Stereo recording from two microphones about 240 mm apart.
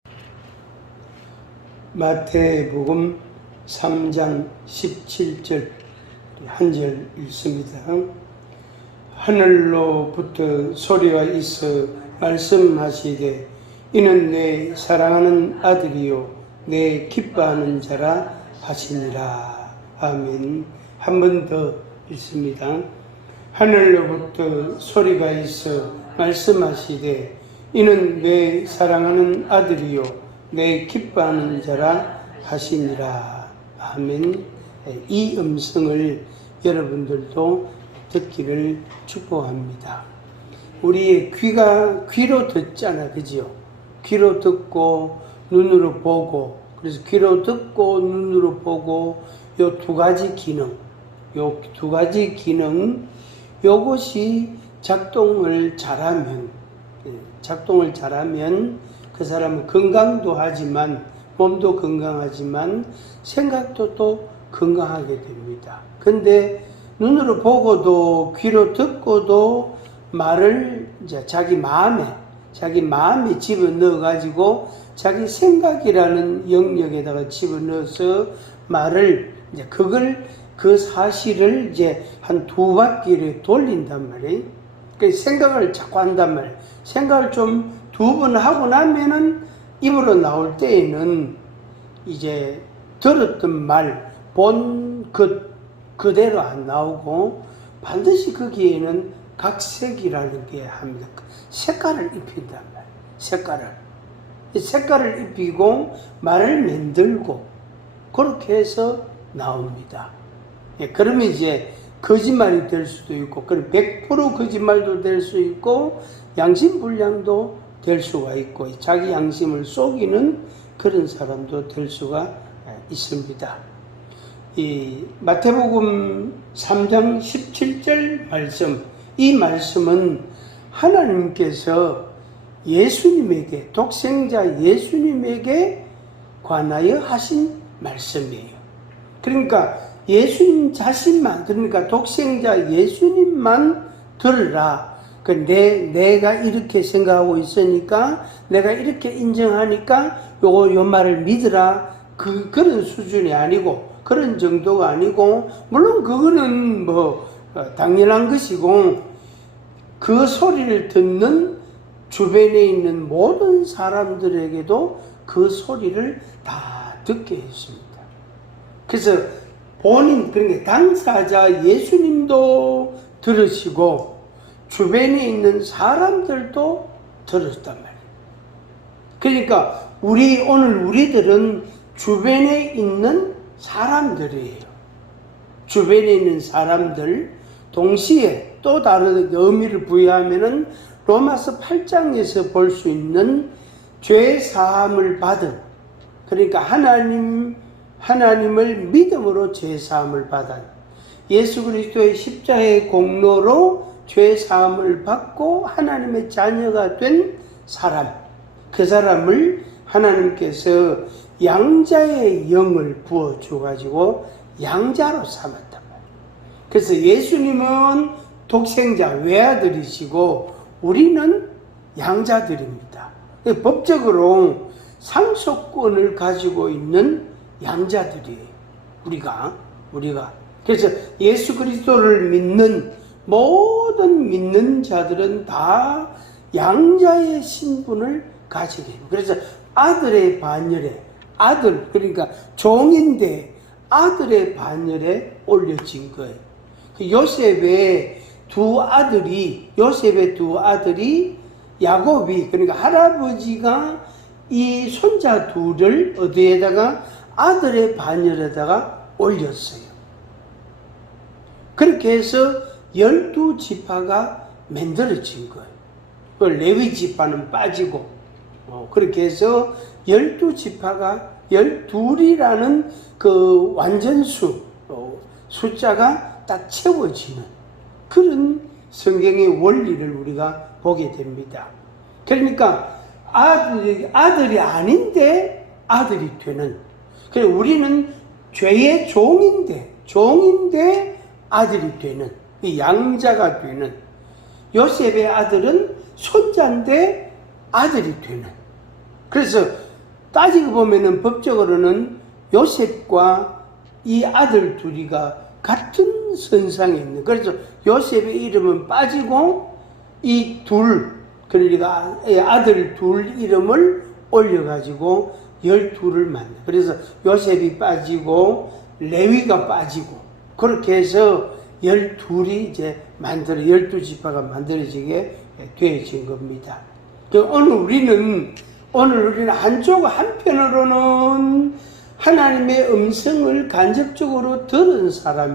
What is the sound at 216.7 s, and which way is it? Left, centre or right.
Speech, right.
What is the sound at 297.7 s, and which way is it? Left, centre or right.
A man's voice, centre.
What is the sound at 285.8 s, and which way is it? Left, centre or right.
A woman's voice, right.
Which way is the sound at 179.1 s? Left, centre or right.
Right.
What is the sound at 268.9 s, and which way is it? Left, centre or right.
Speech, right.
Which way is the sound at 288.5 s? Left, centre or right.
Right.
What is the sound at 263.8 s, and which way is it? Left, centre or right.
Speech, right.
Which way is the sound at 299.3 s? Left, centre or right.
Centre.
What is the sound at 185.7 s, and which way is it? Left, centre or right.
Speech, right.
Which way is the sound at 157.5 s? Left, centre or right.
Right.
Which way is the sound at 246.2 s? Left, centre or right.
Right.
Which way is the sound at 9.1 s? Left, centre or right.
Right.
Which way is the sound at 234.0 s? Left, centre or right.
Right.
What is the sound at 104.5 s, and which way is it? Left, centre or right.
Speech, centre.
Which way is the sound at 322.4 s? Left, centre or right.
Centre.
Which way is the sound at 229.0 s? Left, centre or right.
Centre.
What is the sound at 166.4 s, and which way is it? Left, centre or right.
Music, right.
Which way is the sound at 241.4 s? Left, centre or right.
Centre.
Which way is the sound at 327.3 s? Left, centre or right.
Right.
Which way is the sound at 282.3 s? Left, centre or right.
Right.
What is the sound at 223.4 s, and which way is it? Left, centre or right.
Speech, centre.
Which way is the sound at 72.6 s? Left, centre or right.
Right.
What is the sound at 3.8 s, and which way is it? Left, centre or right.
Speech, right.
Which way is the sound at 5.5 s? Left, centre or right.
Right.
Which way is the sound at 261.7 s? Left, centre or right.
Centre.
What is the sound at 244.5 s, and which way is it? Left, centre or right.
A man's voice, right.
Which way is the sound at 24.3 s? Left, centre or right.
Right.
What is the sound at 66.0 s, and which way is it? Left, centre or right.
Speech, centre.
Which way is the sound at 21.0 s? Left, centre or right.
Right.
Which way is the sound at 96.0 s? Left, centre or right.
Centre.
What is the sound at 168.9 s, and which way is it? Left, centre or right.
Speech, right.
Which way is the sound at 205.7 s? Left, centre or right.
Centre.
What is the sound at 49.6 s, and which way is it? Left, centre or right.
Speech, right.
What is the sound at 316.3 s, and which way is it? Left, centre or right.
A man's voice, right.